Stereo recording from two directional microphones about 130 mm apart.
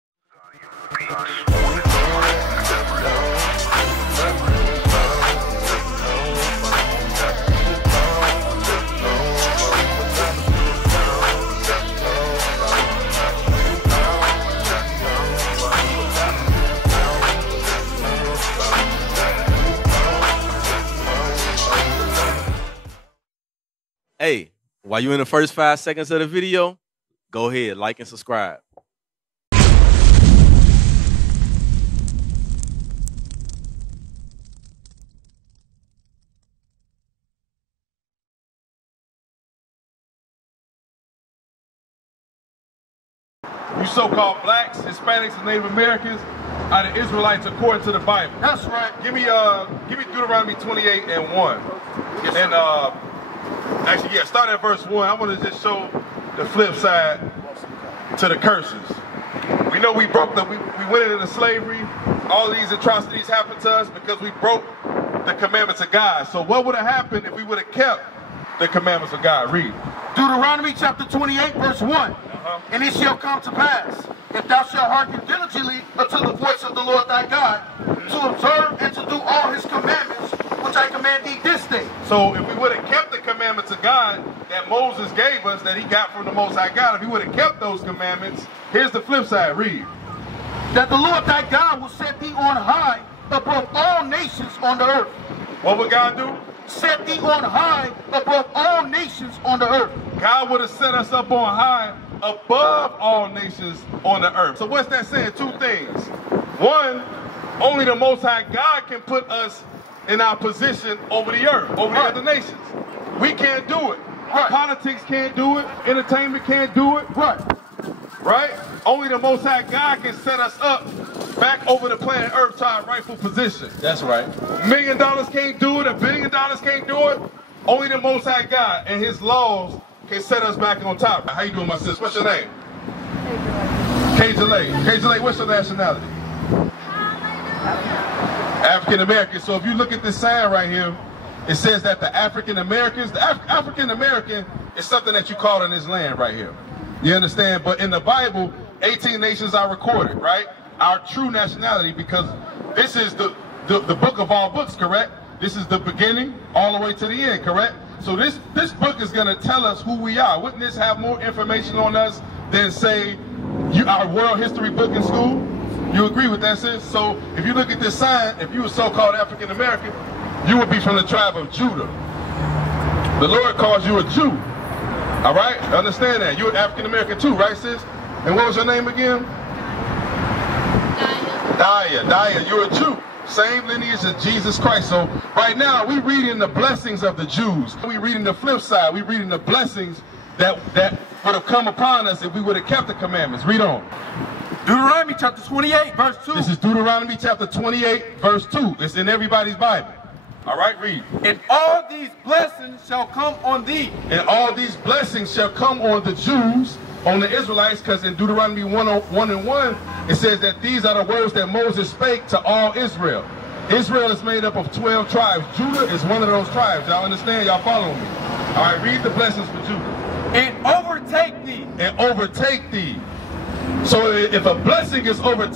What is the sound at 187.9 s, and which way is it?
A man's voice, 20° left (ahead or behind).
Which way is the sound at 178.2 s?
30° right (ahead or behind).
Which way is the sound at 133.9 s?
25° left (ahead or behind).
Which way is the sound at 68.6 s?
25° left (ahead or behind).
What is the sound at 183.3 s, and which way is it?
Speech, 25° right (ahead or behind).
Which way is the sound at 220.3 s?
25° left (ahead or behind).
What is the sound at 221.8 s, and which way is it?
A man's voice, 20° left (ahead or behind).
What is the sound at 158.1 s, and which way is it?
A man's voice, 30° left (ahead or behind).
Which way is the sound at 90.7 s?
25° left (ahead or behind).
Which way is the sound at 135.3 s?
25° left (ahead or behind).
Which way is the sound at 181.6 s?
25° right (ahead or behind).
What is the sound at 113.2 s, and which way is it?
A man's voice, 25° left (ahead or behind).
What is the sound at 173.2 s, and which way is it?
A man's voice, 15° left (ahead or behind).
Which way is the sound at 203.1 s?
25° left (ahead or behind).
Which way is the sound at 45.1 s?
25° left (ahead or behind).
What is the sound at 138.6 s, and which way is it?
A man's voice, 25° left (ahead or behind).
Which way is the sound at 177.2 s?
Centre (ahead or behind).